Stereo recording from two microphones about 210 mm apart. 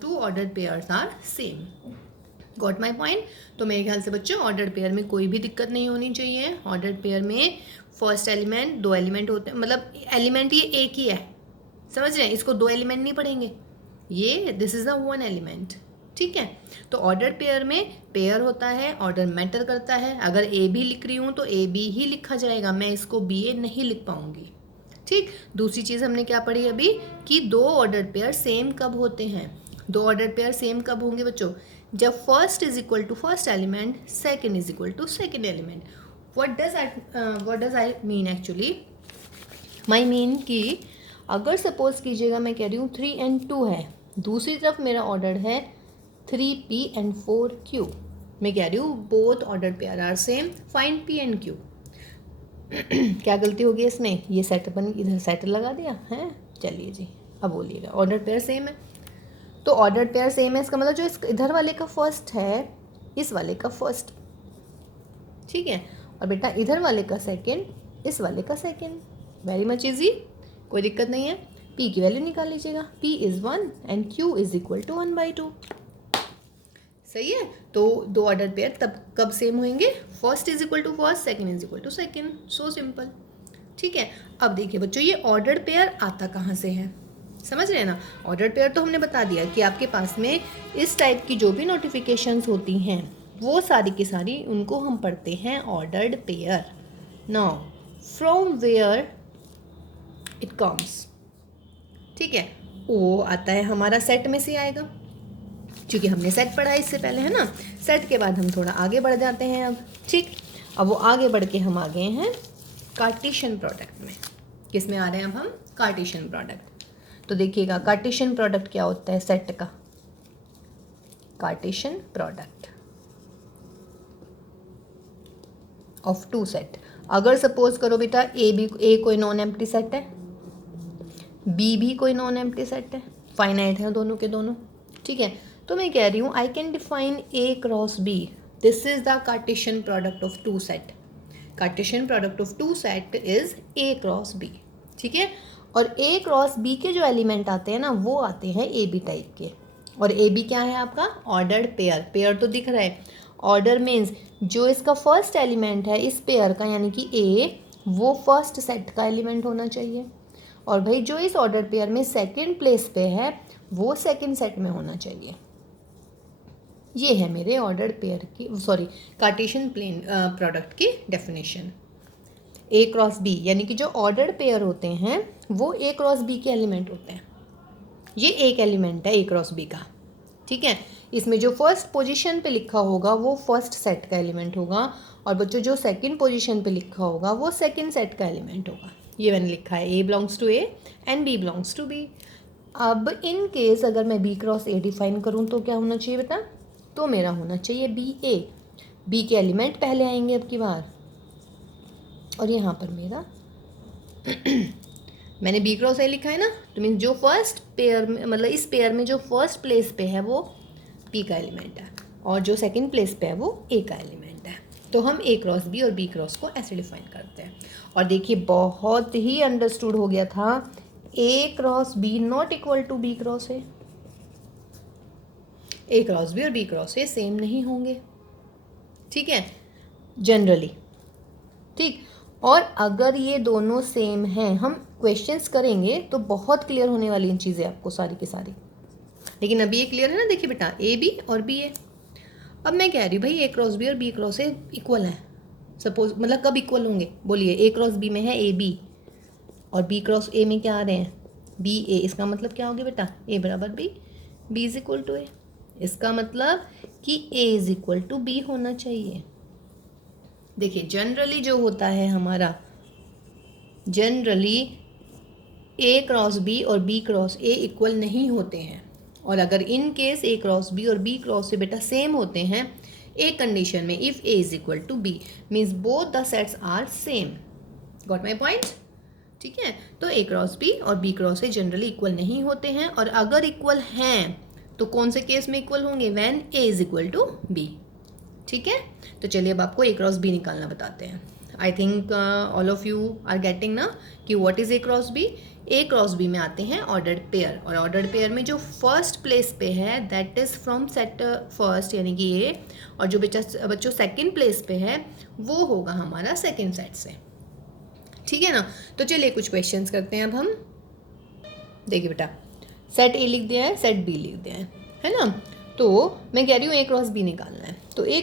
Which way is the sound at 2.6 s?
75° right (ahead or behind).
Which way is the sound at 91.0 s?
35° right (ahead or behind).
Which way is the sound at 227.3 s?
35° right (ahead or behind).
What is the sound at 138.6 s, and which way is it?
A woman's voice, 30° right (ahead or behind).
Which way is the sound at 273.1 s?
45° right (ahead or behind).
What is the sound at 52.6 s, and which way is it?
A woman's voice, 30° right (ahead or behind).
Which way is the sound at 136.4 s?
5° right (ahead or behind).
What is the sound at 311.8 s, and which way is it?
Speech, 40° right (ahead or behind).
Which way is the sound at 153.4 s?
25° right (ahead or behind).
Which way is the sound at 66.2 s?
20° right (ahead or behind).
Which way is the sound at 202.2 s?
20° right (ahead or behind).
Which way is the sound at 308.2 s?
55° right (ahead or behind).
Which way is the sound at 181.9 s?
15° right (ahead or behind).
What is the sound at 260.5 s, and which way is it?
A woman's voice, 70° right (ahead or behind).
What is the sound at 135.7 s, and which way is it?
A woman's voice, 10° right (ahead or behind).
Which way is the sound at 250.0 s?
35° right (ahead or behind).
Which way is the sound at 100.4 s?
35° right (ahead or behind).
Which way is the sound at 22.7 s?
70° right (ahead or behind).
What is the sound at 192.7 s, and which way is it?
A woman's voice, 20° right (ahead or behind).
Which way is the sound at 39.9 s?
35° right (ahead or behind).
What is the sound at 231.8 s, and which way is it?
A woman's voice, 25° right (ahead or behind).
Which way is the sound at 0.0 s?
65° right (ahead or behind).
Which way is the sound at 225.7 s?
40° right (ahead or behind).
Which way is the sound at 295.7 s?
60° right (ahead or behind).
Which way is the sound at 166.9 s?
15° right (ahead or behind).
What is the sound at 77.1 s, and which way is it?
A woman's voice, 45° right (ahead or behind).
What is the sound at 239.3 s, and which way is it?
A woman's voice, 35° right (ahead or behind).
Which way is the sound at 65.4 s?
35° right (ahead or behind).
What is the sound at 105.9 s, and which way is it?
Speech, 45° right (ahead or behind).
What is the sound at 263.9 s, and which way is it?
A woman's voice, 40° right (ahead or behind).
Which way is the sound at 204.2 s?
25° right (ahead or behind).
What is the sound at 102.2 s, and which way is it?
Speech, 50° right (ahead or behind).